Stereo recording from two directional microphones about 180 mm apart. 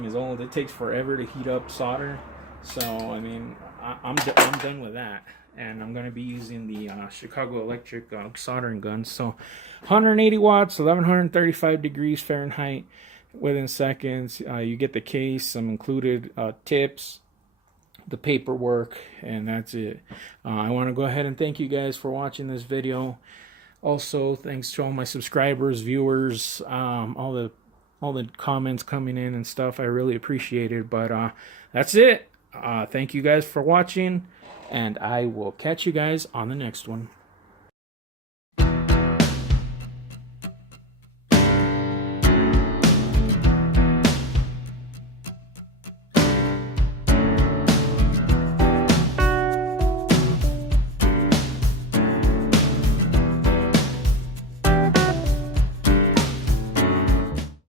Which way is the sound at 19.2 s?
35° right (ahead or behind).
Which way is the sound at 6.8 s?
60° right (ahead or behind).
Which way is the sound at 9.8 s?
30° right (ahead or behind).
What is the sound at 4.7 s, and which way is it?
Speech, 50° right (ahead or behind).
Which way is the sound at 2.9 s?
30° right (ahead or behind).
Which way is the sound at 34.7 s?
25° right (ahead or behind).